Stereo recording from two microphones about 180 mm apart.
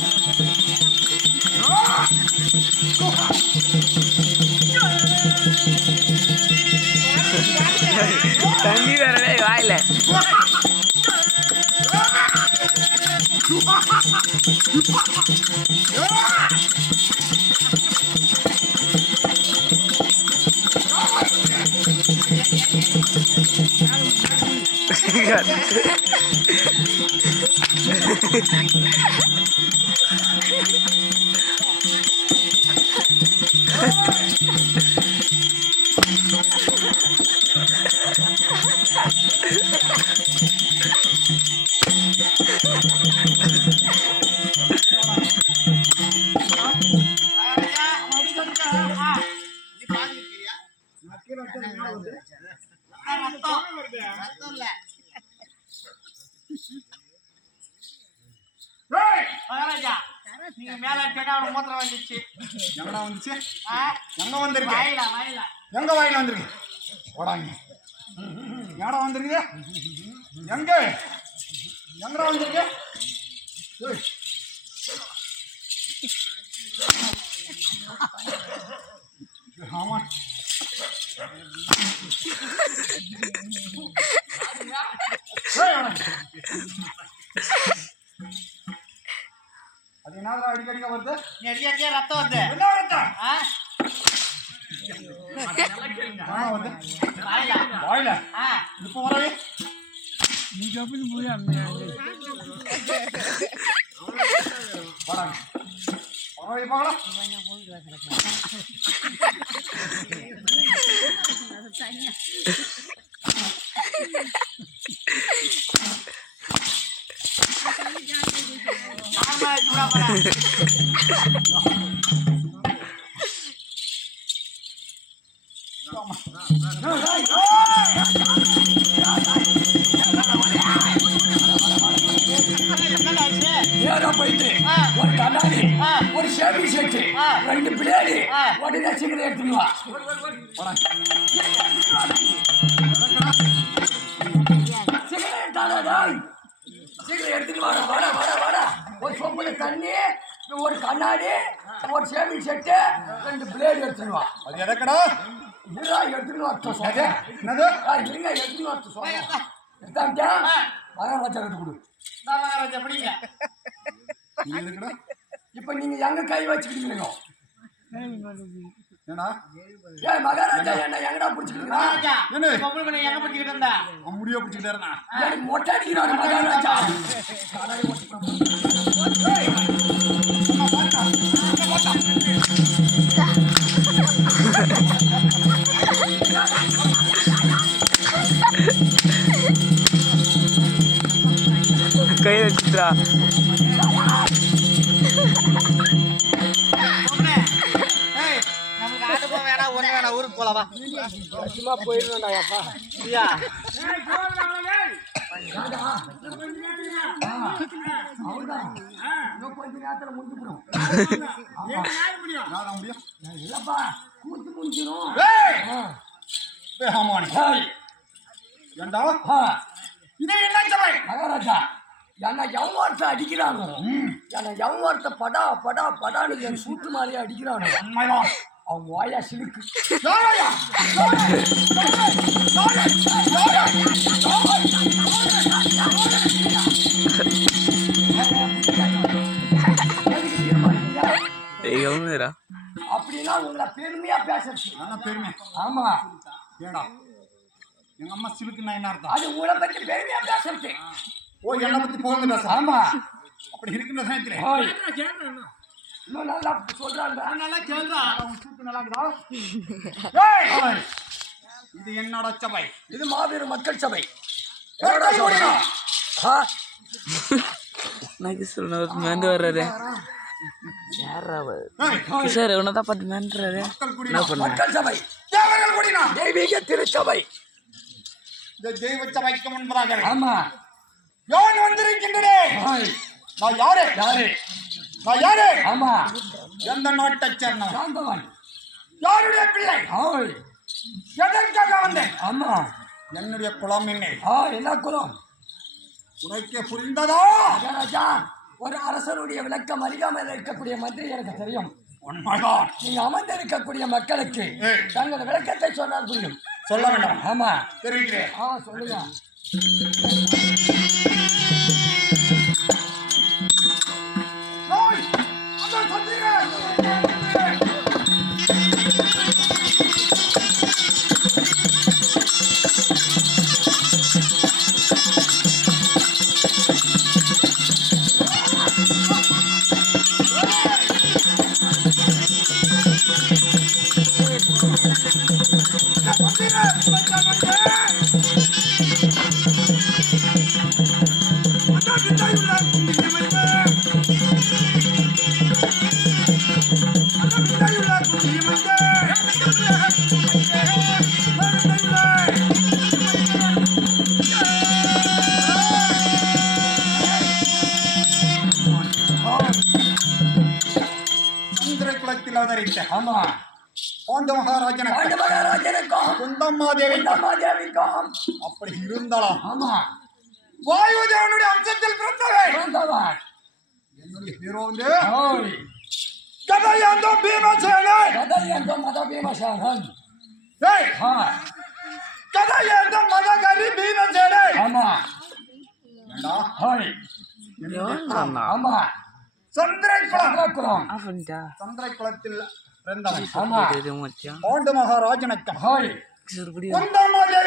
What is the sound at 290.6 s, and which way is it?
A man's voice, 10° left (ahead or behind).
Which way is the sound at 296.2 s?
15° left (ahead or behind).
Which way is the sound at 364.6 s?
15° left (ahead or behind).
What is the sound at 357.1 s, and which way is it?
Music, centre (ahead or behind).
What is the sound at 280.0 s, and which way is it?
A man's voice, 10° right (ahead or behind).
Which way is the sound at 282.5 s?
15° right (ahead or behind).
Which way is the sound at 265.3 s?
10° right (ahead or behind).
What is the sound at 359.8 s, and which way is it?
Wind chime, 65° left (ahead or behind).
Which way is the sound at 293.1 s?
20° left (ahead or behind).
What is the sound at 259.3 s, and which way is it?
Speech, 35° right (ahead or behind).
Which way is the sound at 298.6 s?
10° right (ahead or behind).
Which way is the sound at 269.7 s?
10° right (ahead or behind).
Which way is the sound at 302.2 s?
10° left (ahead or behind).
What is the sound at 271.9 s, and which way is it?
A man's voice, centre (ahead or behind).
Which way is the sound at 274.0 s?
Centre (ahead or behind).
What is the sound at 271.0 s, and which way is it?
Speech, 25° left (ahead or behind).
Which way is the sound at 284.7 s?
5° left (ahead or behind).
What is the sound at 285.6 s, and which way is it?
A man's voice, 10° right (ahead or behind).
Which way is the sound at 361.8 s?
5° right (ahead or behind).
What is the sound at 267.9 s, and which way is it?
Speech, 25° right (ahead or behind).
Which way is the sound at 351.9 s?
10° left (ahead or behind).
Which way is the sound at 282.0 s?
Centre (ahead or behind).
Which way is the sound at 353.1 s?
25° left (ahead or behind).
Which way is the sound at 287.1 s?
20° left (ahead or behind).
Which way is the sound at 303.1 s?
10° right (ahead or behind).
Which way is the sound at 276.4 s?
Centre (ahead or behind).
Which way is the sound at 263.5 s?
10° right (ahead or behind).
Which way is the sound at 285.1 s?
Centre (ahead or behind).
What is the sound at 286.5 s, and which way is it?
Speech, 5° left (ahead or behind).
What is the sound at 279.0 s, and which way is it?
Speech, 5° left (ahead or behind).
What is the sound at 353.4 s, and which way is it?
Music, 10° left (ahead or behind).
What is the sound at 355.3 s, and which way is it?
Music, centre (ahead or behind).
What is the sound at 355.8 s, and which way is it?
Music, 20° left (ahead or behind).